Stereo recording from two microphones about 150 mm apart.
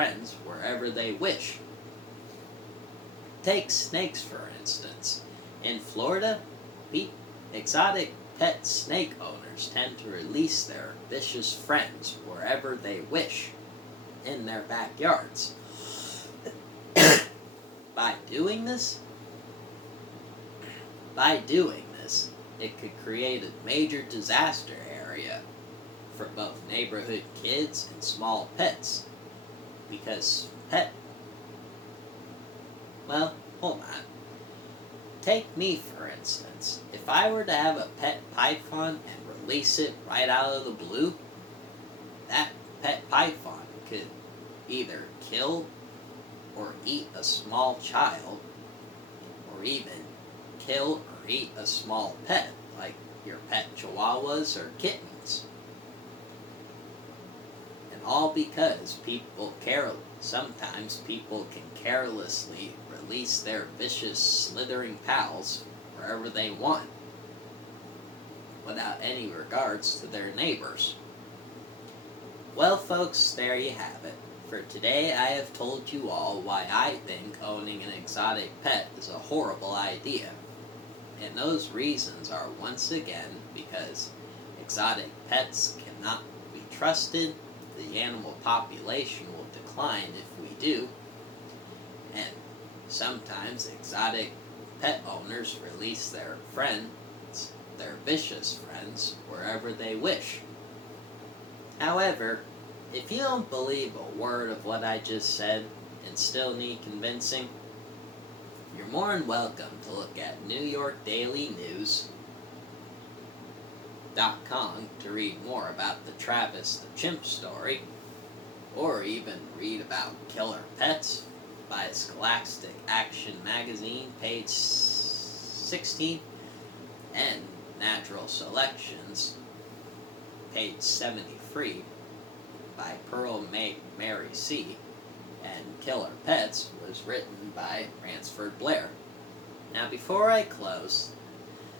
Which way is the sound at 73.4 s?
20° left (ahead or behind).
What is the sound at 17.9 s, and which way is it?
Speech, 20° left (ahead or behind).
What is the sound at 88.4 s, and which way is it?
A man's voice, 20° left (ahead or behind).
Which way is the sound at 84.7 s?
15° left (ahead or behind).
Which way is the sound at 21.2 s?
15° left (ahead or behind).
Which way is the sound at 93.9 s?
15° left (ahead or behind).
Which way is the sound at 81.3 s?
20° left (ahead or behind).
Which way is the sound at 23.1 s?
20° left (ahead or behind).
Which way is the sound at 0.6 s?
20° left (ahead or behind).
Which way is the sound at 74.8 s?
15° left (ahead or behind).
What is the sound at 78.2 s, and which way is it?
A man's voice, 20° left (ahead or behind).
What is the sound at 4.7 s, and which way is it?
Speech, 20° left (ahead or behind).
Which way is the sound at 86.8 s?
20° left (ahead or behind).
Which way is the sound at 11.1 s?
15° left (ahead or behind).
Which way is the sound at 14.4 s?
20° left (ahead or behind).